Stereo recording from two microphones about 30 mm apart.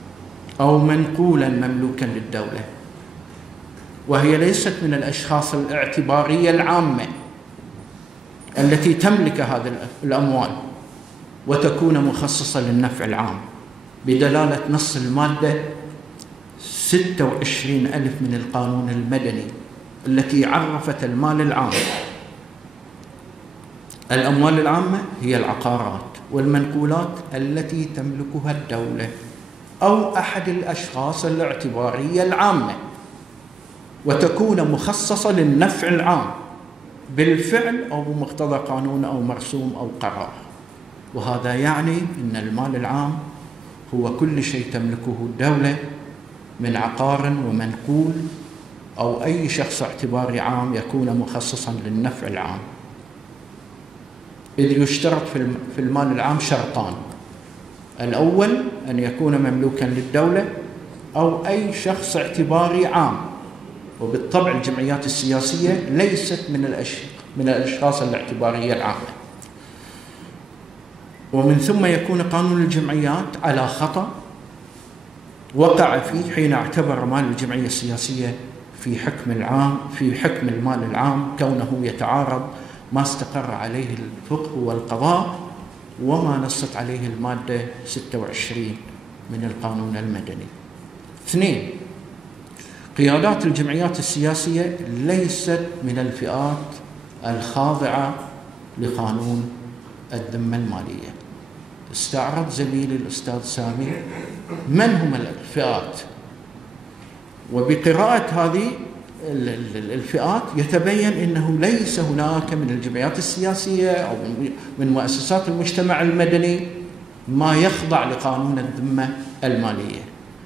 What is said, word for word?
أو منقولا مملوكا للدولة، وهي ليست من الأشخاص الاعتبارية العامة التي تملك هذه الأموال وتكون مخصصة للنفع العام بدلالة نص المادة ستة وعشرين ألف من القانون المدني التي عرفت المال العام. الأموال العامة هي العقارات والمنقولات التي تملكها الدولة أو أحد الأشخاص الاعتبارية العامة وتكون مخصصة للنفع العام بالفعل أو بمقتضى قانون أو مرسوم أو قرار. وهذا يعني أن المال العام هو كل شيء تملكه الدولة من عقار ومنقول أو أي شخص اعتباري عام يكون مخصصا للنفع العام. إذ يشترط في المال العام شرطان: الأول أن يكون مملوكا للدولة أو أي شخص اعتباري عام، وبالطبع الجمعيات السياسية ليست من من الأشخاص الاعتبارية العامة. ومن ثم يكون قانون الجمعيات على خطأ وقع فيه حين اعتبر مال الجمعية السياسية في حكم العام في حكم المال العام كونه يتعارض ما استقر عليه الفقه والقضاء وما نصت عليه المادة ستة وعشرين من القانون المدني. اثنين، قيادات الجمعيات السياسية ليست من الفئات الخاضعة لقانون الذمة المالية. استعرض زميلي الأستاذ سامي من هم الفئات، وبقراءة هذه الفئات يتبين أنه ليس هناك من الجمعيات السياسية أو من مؤسسات المجتمع المدني ما يخضع لقانون الذمة المالية.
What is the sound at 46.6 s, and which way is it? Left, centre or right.
A man's voice, centre.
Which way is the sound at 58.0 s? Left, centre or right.
Centre.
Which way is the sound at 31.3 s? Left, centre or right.
Centre.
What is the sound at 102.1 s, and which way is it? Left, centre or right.
A man's voice, centre.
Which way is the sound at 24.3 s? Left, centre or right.
Centre.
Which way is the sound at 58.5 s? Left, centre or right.
Centre.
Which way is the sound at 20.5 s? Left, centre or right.
Centre.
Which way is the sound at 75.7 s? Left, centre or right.
Centre.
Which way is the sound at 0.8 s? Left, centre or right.
Centre.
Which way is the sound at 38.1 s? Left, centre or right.
Centre.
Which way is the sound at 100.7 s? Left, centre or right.
Centre.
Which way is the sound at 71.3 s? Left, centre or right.
Centre.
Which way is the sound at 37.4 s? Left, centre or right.
Centre.